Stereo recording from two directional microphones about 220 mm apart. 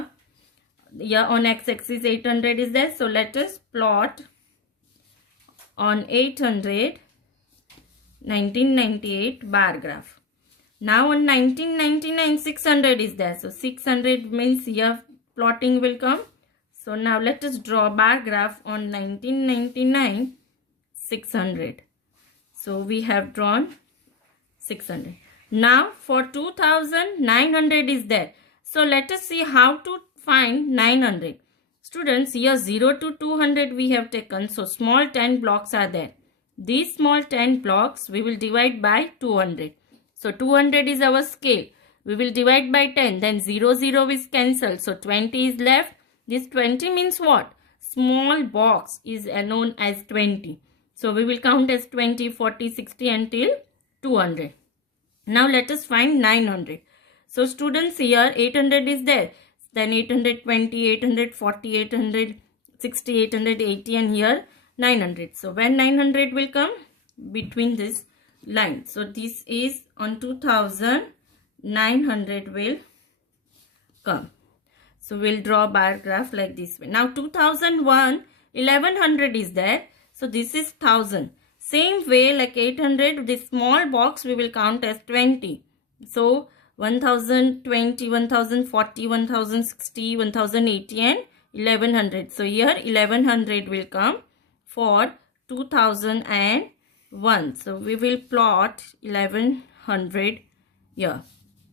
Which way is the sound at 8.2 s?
50° left (ahead or behind).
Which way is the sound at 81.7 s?
50° left (ahead or behind).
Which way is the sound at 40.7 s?
55° left (ahead or behind).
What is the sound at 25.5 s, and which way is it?
A woman's voice, 55° left (ahead or behind).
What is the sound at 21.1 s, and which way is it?
A woman's voice, 50° left (ahead or behind).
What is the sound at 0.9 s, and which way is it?
Speech, 50° left (ahead or behind).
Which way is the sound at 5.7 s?
50° left (ahead or behind).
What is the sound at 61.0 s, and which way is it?
A woman's voice, 50° left (ahead or behind).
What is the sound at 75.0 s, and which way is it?
A woman's voice, 55° left (ahead or behind).